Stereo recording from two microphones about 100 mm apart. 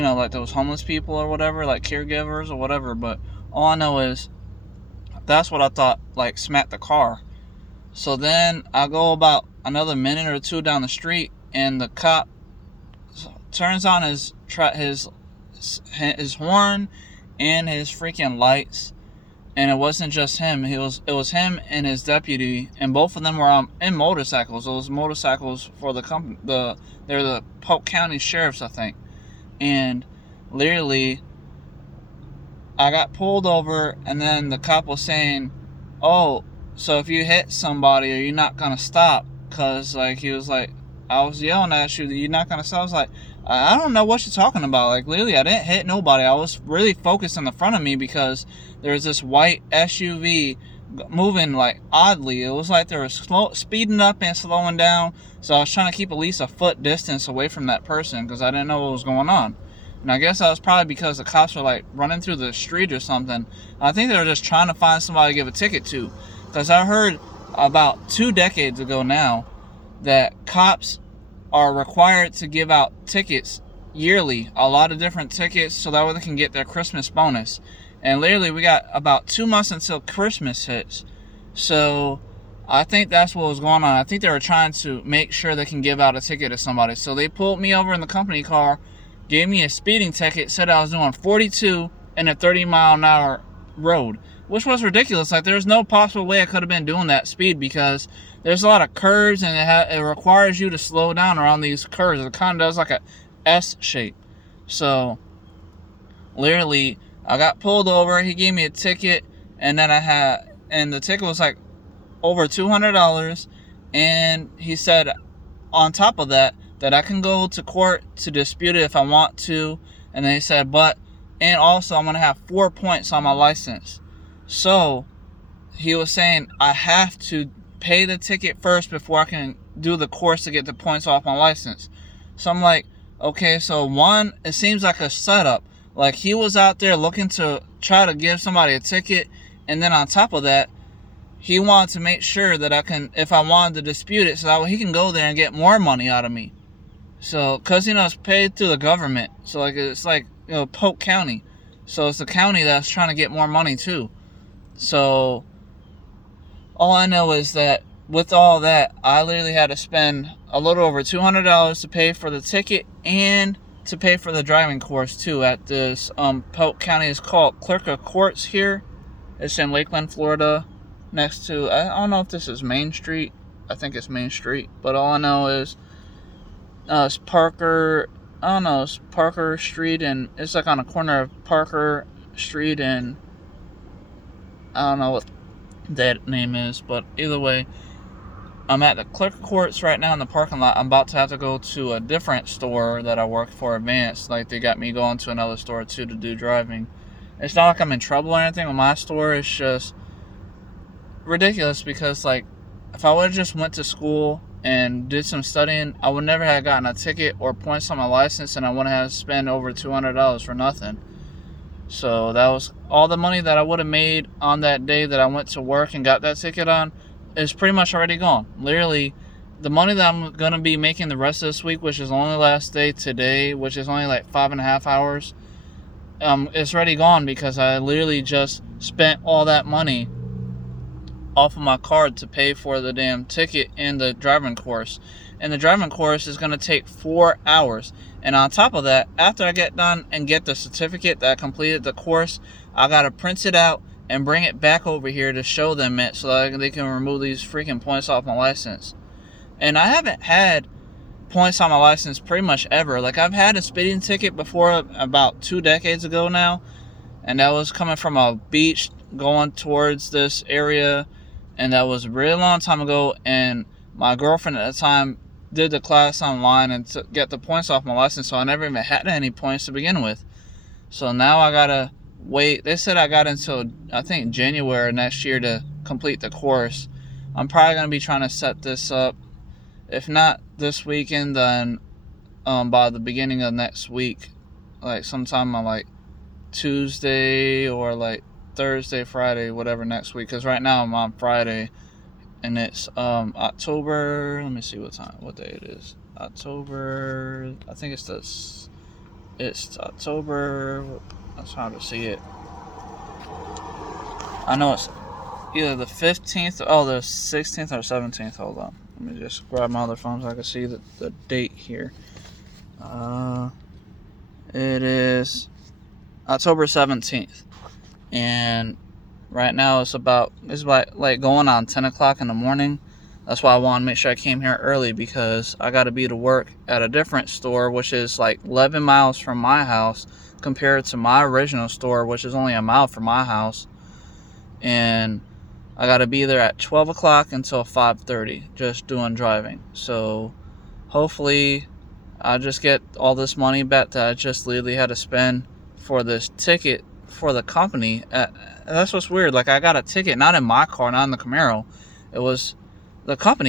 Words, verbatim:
you know, like those homeless people or whatever, like caregivers or whatever. But all I know is that's what I thought, like, smacked the car. So then I go about another minute or two down the street, and the cop turns on his his his horn and his freaking lights. And it wasn't just him. He was it was him and his deputy, and both of them were um, in motorcycles. Those motorcycles for the company, the they're the Polk County sheriffs, I think. And literally, I got pulled over, and then the cop was saying, "Oh, so if you hit somebody, are you not gonna stop?" Cause like he was like, I was yelling at you that you're not gonna stop. I was like, I don't know what you're talking about. Like, literally, I didn't hit nobody. I was really focused in the front of me because there was this white S U V moving, like, oddly. It was like they were slow, speeding up and slowing down. So I was trying to keep at least a foot distance away from that person because I didn't know what was going on. And I guess that was probably because the cops were, like, running through the street or something. I think they were just trying to find somebody to give a ticket to. Because I heard about two decades ago now that cops are required to give out tickets yearly, a lot of different tickets, so that way they can get their Christmas bonus. And literally, we got about two months until Christmas hits. So I think that's what was going on. I think they were trying to make sure they can give out a ticket to somebody. So they pulled me over in the company car, gave me a speeding ticket, said I was doing forty-two in a thirty mile an hour road, which was ridiculous. Like, there's no possible way I could have been doing that speed because there's a lot of curves, and it, ha- it requires you to slow down around these curves. It kind of does like a S shape. So literally, I got pulled over. He gave me a ticket, and then I had, and the ticket was like over two hundred dollars. And he said on top of that, that I can go to court to dispute it if I want to. And then he said, but, and also I'm going to have four points on my license. So he was saying I have to pay the ticket first before I can do the course to get the points off my license. So I'm like, okay, so one, it seems like a setup. Like, he was out there looking to try to give somebody a ticket, and then on top of that, he wanted to make sure that I can, if I wanted to dispute it, so that way he can go there and get more money out of me. So, cause you know, it's paid through the government. So like, it's like, you know, Polk County. So it's the county that's trying to get more money too. So all I know is that with all that, I literally had to spend a little over two hundred dollars to pay for the ticket and to pay for the driving course too at this um, Polk County. Is called Clerk of Courts here. It's in Lakeland, Florida, next to, I don't know if this is Main Street. I think it's Main Street. But all I know is uh, it's Parker, I don't know, it's Parker Street, and it's like on a corner of Parker Street and I don't know what that name is, but either way, I'm at the Clicker Courts right now in the parking lot. I'm about to have to go to a different store that I work for, Advanced. Like, they got me going to another store too to do driving. It's not like I'm in trouble or anything with my store. It's just ridiculous because, like, if I would have just went to school and did some studying, I would never have gotten a ticket or points on my license, and I wouldn't have spent over two hundred dollars for nothing. So that was all the money that I would have made on that day that I went to work and got that ticket on is pretty much already gone. Literally, the money that I'm going to be making the rest of this week, which is only last day today, which is only like five and a half hours, um, it's already gone because I literally just spent all that money off of my card to pay for the damn ticket and the driving course. And the driving course is going to take four hours. And on top of that, after I get done and get the certificate that I completed the course, I got to print it out and bring it back over here to show them it so that they can remove these freaking points off my license. And I haven't had points on my license pretty much ever. Like, I've had a speeding ticket before about two decades ago now, and that was coming from a beach going towards this area, and that was a really long time ago, and my girlfriend at the time did the class online and to get the points off my license, so I never even had any points to begin with. So now I gotta wait. They said I got until I think January next year to complete the course. I'm probably gonna be trying to set this up, if not this weekend, then um, by the beginning of next week, like sometime on like Tuesday or like Thursday, Friday, whatever next week. Because right now I'm on Friday, and it's um, October. Let me see what time, what day it is. October. I think it's this. It's October. That's how to see it. I know it's either the fifteenth, oh, the sixteenth or seventeenth. Hold on. Let me just grab my other phone so I can see the, the date here. Uh, it is October seventeenth. And right now it's about, it's about like going on ten o'clock in the morning. That's why I want to make sure I came here early, because I got to be to work at a different store, which is like eleven miles from my house compared to my original store, which is only a mile from my house. And I got to be there at twelve o'clock until five thirty, just doing driving. So hopefully I just get all this money back that I just literally had to spend for this ticket for the company. Uh, that's what's weird. Like, I got a ticket, not in my car, not in the Camaro. It was the company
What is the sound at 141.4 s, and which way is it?
Speech, 15° left (ahead or behind).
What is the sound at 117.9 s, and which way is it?
Speech, 15° left (ahead or behind).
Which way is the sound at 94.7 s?
15° left (ahead or behind).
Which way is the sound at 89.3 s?
15° left (ahead or behind).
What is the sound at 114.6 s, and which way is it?
Speech, 20° left (ahead or behind).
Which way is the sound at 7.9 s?
5° left (ahead or behind).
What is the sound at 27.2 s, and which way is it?
Speech, 15° left (ahead or behind).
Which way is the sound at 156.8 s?
15° left (ahead or behind).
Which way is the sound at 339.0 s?
35° left (ahead or behind).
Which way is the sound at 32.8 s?
10° left (ahead or behind).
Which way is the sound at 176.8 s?
5° left (ahead or behind).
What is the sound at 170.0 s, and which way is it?
Speech, 15° left (ahead or behind).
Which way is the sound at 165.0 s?
20° left (ahead or behind).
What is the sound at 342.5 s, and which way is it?
Speech, 65° left (ahead or behind).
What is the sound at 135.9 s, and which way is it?
Speech, 15° left (ahead or behind).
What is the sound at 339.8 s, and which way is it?
Speech, 55° left (ahead or behind).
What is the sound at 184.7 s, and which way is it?
Speech, 5° left (ahead or behind).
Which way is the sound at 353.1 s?
20° left (ahead or behind).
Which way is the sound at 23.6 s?
15° left (ahead or behind).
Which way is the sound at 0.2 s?
5° left (ahead or behind).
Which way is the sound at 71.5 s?
15° left (ahead or behind).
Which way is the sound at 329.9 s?
65° left (ahead or behind).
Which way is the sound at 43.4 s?
10° left (ahead or behind).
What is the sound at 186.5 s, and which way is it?
Speech, 25° left (ahead or behind).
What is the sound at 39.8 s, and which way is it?
Speech, 15° left (ahead or behind).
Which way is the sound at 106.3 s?
15° left (ahead or behind).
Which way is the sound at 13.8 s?
10° left (ahead or behind).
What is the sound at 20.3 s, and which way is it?
Speech, 15° left (ahead or behind).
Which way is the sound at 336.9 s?
65° left (ahead or behind).